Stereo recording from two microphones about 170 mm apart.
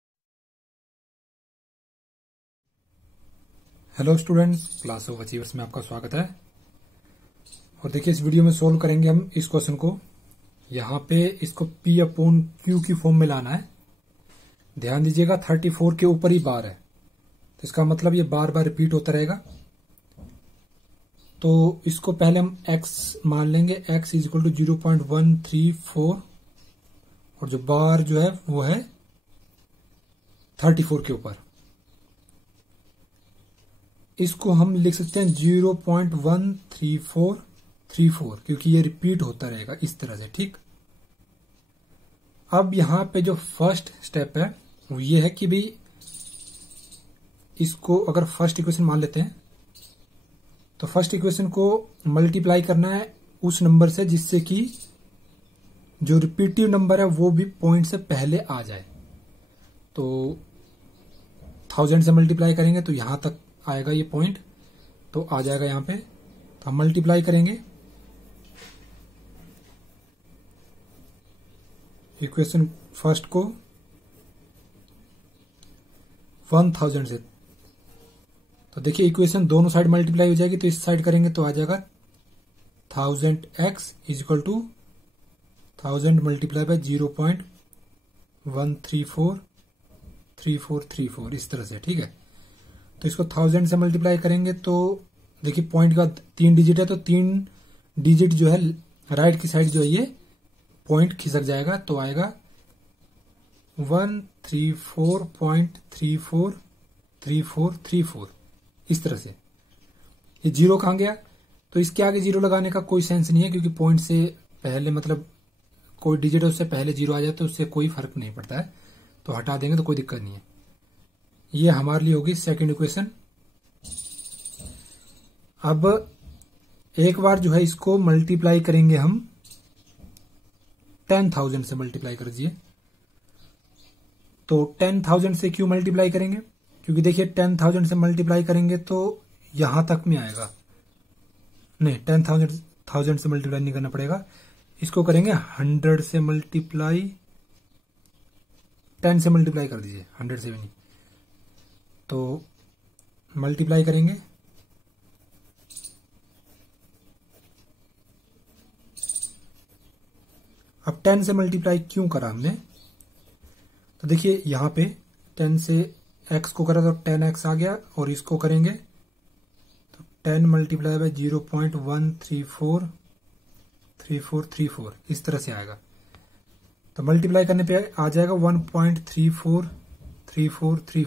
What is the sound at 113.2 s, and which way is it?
Speech, 20° right (ahead or behind).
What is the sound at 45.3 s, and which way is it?
Speech, 20° right (ahead or behind).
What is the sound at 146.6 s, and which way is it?
Speech, 5° right (ahead or behind).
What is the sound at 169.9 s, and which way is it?
Speech, 20° right (ahead or behind).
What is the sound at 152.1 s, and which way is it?
Speech, 15° right (ahead or behind).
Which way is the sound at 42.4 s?
20° right (ahead or behind).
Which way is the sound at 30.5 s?
20° right (ahead or behind).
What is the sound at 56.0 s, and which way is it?
Speech, 20° right (ahead or behind).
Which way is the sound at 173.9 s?
20° right (ahead or behind).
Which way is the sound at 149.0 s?
20° right (ahead or behind).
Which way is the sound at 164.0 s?
20° right (ahead or behind).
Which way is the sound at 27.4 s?
30° right (ahead or behind).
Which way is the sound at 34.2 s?
20° right (ahead or behind).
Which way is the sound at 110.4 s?
20° right (ahead or behind).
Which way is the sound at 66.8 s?
20° right (ahead or behind).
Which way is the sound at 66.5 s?
35° right (ahead or behind).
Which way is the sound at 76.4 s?
25° right (ahead or behind).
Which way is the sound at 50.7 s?
20° right (ahead or behind).